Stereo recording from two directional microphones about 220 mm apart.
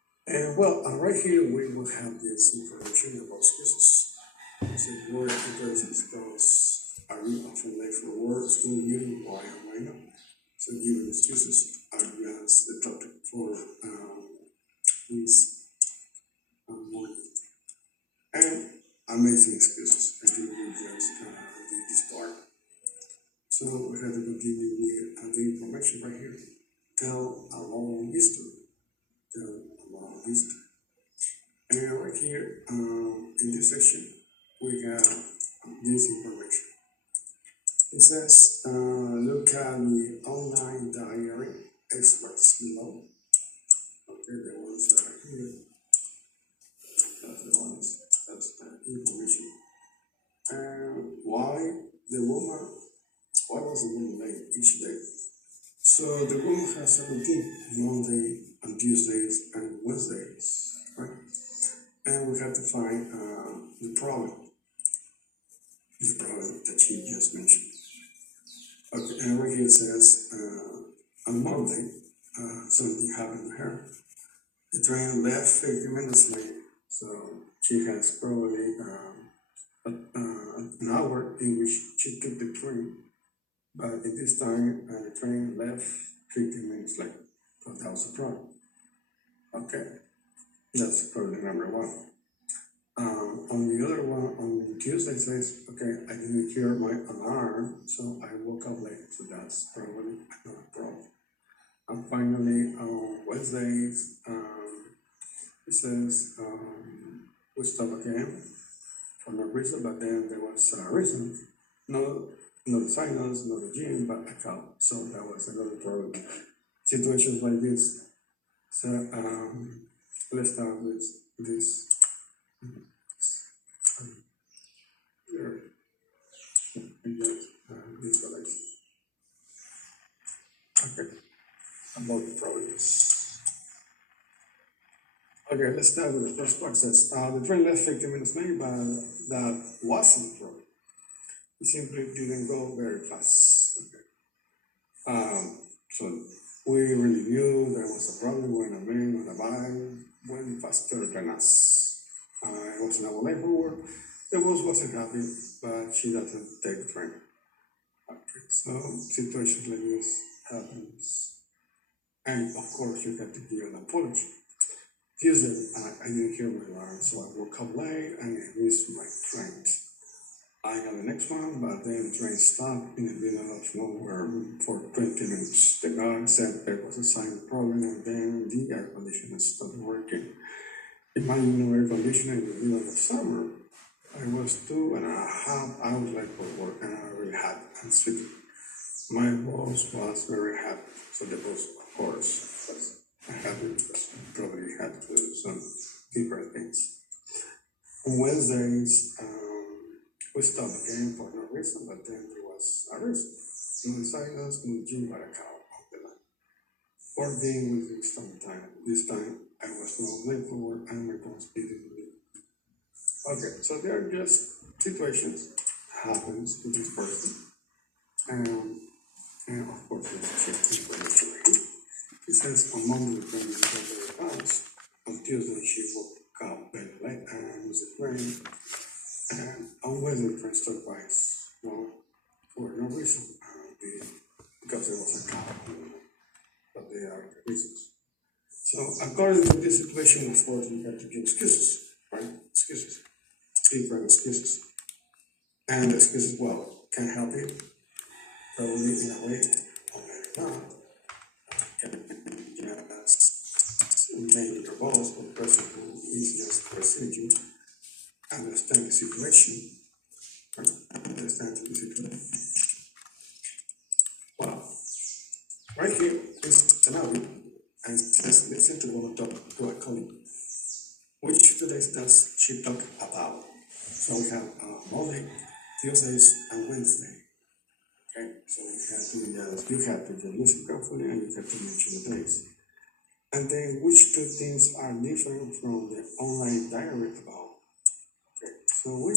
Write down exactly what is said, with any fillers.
And well, uh, right here we will have this information about excuses. So word expressions goes, are you often late for work, school meeting, why or why not? So giving excuses are as the topic for um, this um, morning. And amazing excuses. I think we just uh, did this part. So we have to continue with uh, the information right here. Tell a long history. Tell a long history. And right here, um, in this section, we have this information. It says, uh, look at the online diary experts below. Okay, the ones that are here. That's the ones, that's the information. And why the woman, why was the woman late each day? So the woman has seventeen, Monday and Tuesdays and Wednesdays, right? And we have to find uh, the problem, the problem that she just mentioned. Okay, and right here it says, uh, on Monday, uh, something happened to her. The train left fifty minutes late, so she has probably um, a, uh, an hour in which she took the train, but at this time, uh, the train left fifty minutes late, so that was the problem. Okay, that's problem number one. Um, on the other one, on Tuesday says, okay, I didn't hear my alarm, so I woke up late, so that's probably another problem. And finally, on Wednesdays, um, it says, um, we stopped again for no reason, but then there was a reason. No, no the silence, no the gym, but a cow. So that was another problem. Situations like this. So um, let's start with this. Here, and get uh, visualization. Okay, about the problems. Okay, let's start with the first part. It says uh, the train left fifty minutes late, but that wasn't the problem. It simply didn't go very fast. Okay. Um, so we really knew there was a problem when a man on a bike went faster than us. Uh, it was an hour late for work. The boss wasn't happy, but she doesn't take the train. Okay, so situations like this happens. And of course, you have to give an apology. Tuesday, I, I didn't hear my alarm, so I woke up late and I missed my train. I got the next one, but then the train stopped in the middle of nowhere for twenty minutes. The guard said there was a silent problem, and then the air conditioner stopped working. Imagine no air conditioner in the middle of summer. I was two and a half hours late for work, and I really had and sleeping. My boss was very happy. So the boss, of course, was happy because he probably had to do some different things. On Wednesdays, um, we stopped again for no reason, but then there was a reason. No silence, no gym, but a cow on the line. fourteen was the summertime. This time, I was not late for work, and my boss didn't leave. Okay, so there are just situations happens to this person, and, and of course, let's check the information here. It says on Monday the train was very fast. On Tuesday she woke up very late and was a train. And on Wednesday the train stopped twice. Well, for no reason, uh, the, because there was a car. But they are the reasons. So according to this situation, of course, we have to give excuses, right? Excuses. Different excuses. And excuses, well, can help you. Probably in a way, or maybe not. Can just maybe your boss or the person who is just receiving you understand the situation. Right? Understand the situation. Wow. Right here is an audio, and it says, listen to woman talk to a colleague. Which today does she talk about? So we have uh, Monday, Tuesdays, and Wednesday. Okay, so you have to uh, you have to just listen carefully and you have to mention the days. And then which two things are different from the online diary about? Okay, so we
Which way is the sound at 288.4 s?
45° left (ahead or behind).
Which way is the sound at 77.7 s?
45° left (ahead or behind).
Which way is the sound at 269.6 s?
55° left (ahead or behind).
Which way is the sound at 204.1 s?
45° left (ahead or behind).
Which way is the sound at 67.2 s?
45° left (ahead or behind).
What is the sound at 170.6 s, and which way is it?
Speech, 45° left (ahead or behind).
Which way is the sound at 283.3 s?
45° left (ahead or behind).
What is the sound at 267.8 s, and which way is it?
Music, 40° left (ahead or behind).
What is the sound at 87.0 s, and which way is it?
A man's voice, 45° left (ahead or behind).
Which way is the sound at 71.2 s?
45° left (ahead or behind).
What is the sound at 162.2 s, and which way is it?
Speech, 40° left (ahead or behind).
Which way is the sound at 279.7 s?
45° left (ahead or behind).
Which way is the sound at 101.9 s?
45° left (ahead or behind).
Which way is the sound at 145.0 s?
40° left (ahead or behind).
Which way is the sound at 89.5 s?
45° left (ahead or behind).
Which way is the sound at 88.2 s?
50° left (ahead or behind).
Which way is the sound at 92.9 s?
50° left (ahead or behind).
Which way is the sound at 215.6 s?
40° left (ahead or behind).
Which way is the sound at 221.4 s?
45° left (ahead or behind).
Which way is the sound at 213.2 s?
45° left (ahead or behind).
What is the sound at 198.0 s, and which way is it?
A man's voice, 45° left (ahead or behind).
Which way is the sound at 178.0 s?
40° left (ahead or behind).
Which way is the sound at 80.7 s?
45° left (ahead or behind).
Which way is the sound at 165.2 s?
40° left (ahead or behind).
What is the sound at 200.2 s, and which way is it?
A man's voice, 45° left (ahead or behind).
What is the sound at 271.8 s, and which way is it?
Speech, 45° left (ahead or behind).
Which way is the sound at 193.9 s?
45° left (ahead or behind).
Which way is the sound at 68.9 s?
45° left (ahead or behind).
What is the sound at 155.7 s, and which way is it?
Speech, 40° left (ahead or behind).